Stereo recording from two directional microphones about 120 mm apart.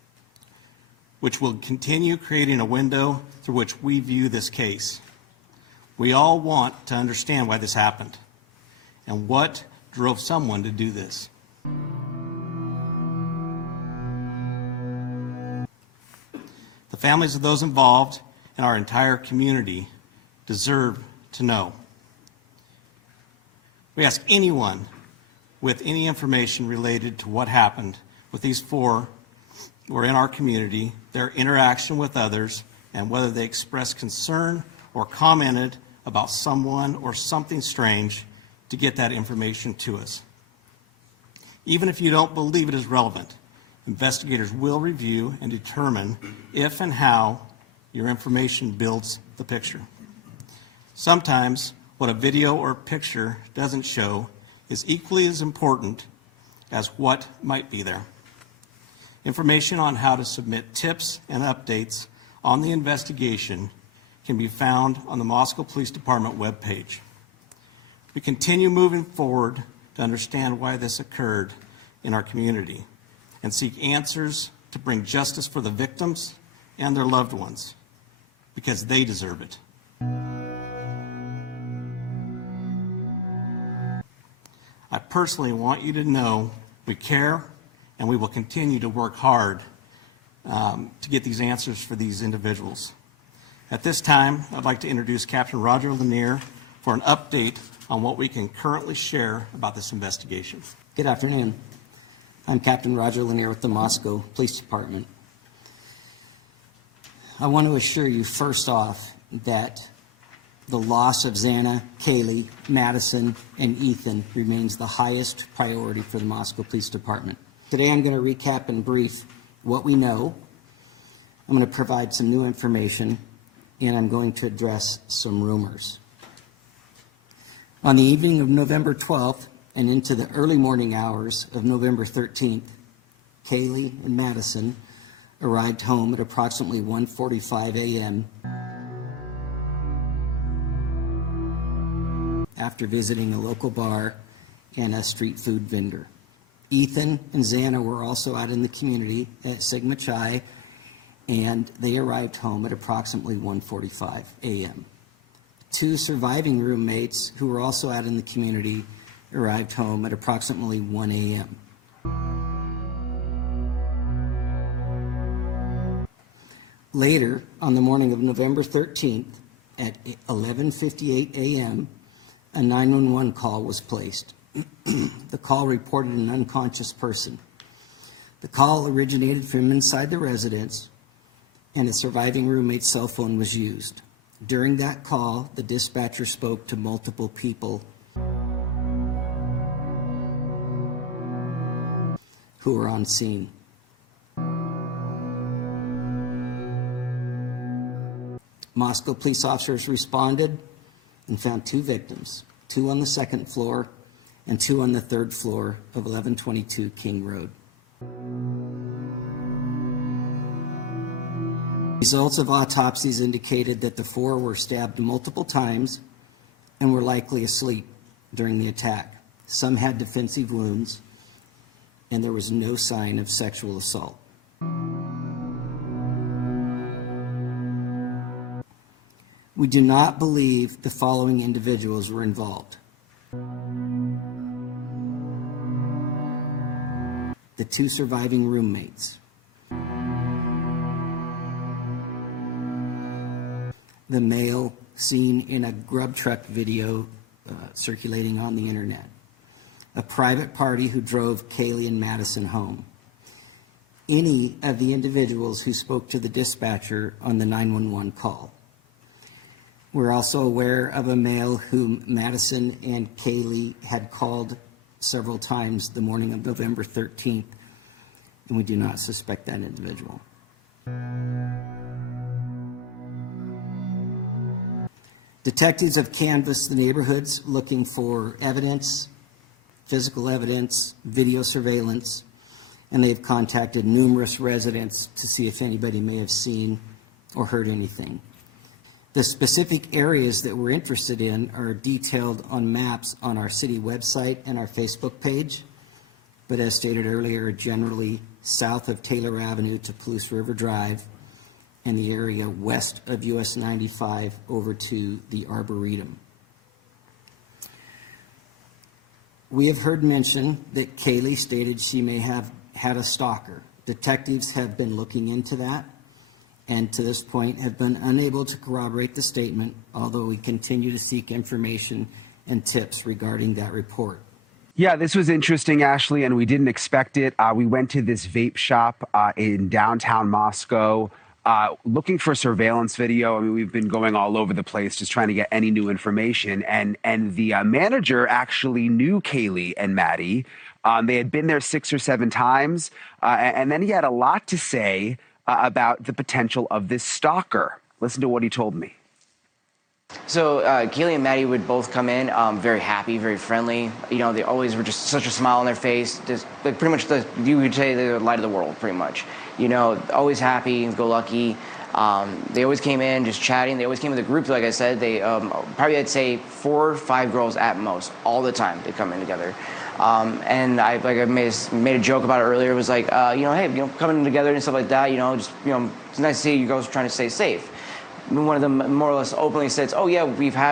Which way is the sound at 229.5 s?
30° right (ahead or behind).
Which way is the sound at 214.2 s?
30° right (ahead or behind).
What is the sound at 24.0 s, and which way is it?
Speech, 35° right (ahead or behind).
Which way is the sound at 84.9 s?
30° right (ahead or behind).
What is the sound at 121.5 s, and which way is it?
Speech, 30° right (ahead or behind).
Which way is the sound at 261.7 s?
30° right (ahead or behind).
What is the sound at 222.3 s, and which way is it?
Speech, 30° right (ahead or behind).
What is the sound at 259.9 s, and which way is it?
Speech, 30° right (ahead or behind).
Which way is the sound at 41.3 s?
30° right (ahead or behind).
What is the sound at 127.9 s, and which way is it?
A man's voice, 30° right (ahead or behind).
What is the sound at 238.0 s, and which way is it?
Speech, 30° right (ahead or behind).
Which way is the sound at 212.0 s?
30° right (ahead or behind).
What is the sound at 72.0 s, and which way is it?
Speech, 30° right (ahead or behind).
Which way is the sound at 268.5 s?
25° right (ahead or behind).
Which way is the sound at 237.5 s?
30° right (ahead or behind).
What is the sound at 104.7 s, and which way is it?
Speech, 45° right (ahead or behind).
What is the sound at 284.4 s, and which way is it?
A man's voice, 20° right (ahead or behind).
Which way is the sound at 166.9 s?
30° right (ahead or behind).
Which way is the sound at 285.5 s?
30° right (ahead or behind).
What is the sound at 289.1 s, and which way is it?
Speech, 30° right (ahead or behind).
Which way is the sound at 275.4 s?
25° right (ahead or behind).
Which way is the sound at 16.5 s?
30° right (ahead or behind).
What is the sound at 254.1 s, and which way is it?
Speech, 25° right (ahead or behind).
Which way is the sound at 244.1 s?
25° right (ahead or behind).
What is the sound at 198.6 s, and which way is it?
Speech, 30° right (ahead or behind).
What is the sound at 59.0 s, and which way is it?
A man's voice, 30° right (ahead or behind).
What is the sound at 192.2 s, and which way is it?
Speech, 30° right (ahead or behind).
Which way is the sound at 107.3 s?
35° right (ahead or behind).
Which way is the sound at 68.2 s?
30° right (ahead or behind).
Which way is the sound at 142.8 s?
25° right (ahead or behind).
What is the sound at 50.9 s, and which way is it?
A man's voice, 30° right (ahead or behind).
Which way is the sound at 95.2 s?
30° right (ahead or behind).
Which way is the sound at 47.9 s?
35° right (ahead or behind).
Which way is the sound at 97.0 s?
30° right (ahead or behind).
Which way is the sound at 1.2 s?
30° right (ahead or behind).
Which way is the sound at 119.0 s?
30° right (ahead or behind).